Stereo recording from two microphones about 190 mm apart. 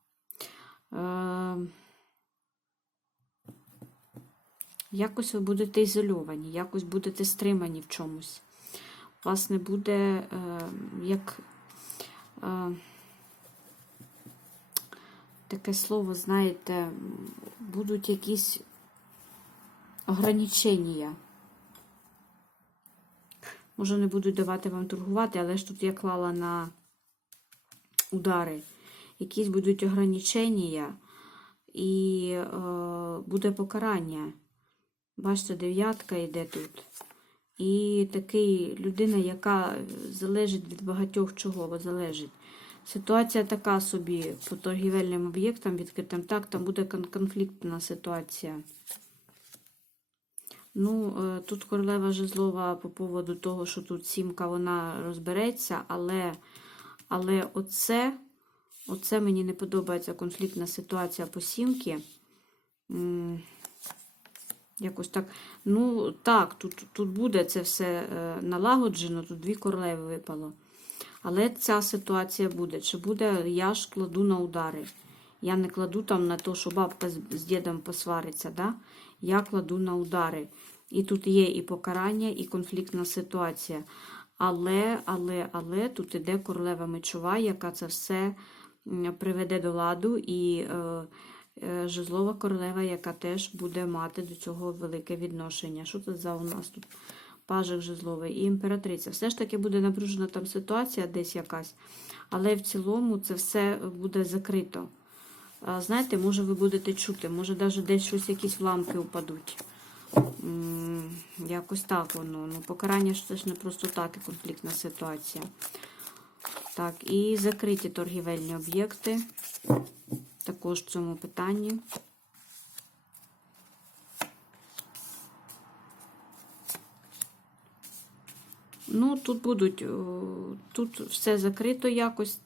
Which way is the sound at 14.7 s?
Centre (ahead or behind).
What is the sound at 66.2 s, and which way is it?
Speech, centre (ahead or behind).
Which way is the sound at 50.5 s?
5° right (ahead or behind).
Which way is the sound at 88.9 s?
5° right (ahead or behind).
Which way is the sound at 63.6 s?
20° right (ahead or behind).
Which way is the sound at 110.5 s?
5° right (ahead or behind).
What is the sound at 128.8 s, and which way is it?
Speech, centre (ahead or behind).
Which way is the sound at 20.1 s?
20° left (ahead or behind).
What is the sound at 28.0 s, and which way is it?
Speech, 5° right (ahead or behind).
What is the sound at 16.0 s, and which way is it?
A woman's voice, 15° left (ahead or behind).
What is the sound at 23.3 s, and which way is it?
Speech, centre (ahead or behind).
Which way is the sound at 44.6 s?
5° right (ahead or behind).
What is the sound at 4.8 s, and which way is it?
Speech, centre (ahead or behind).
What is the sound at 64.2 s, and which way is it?
Speech, 5° right (ahead or behind).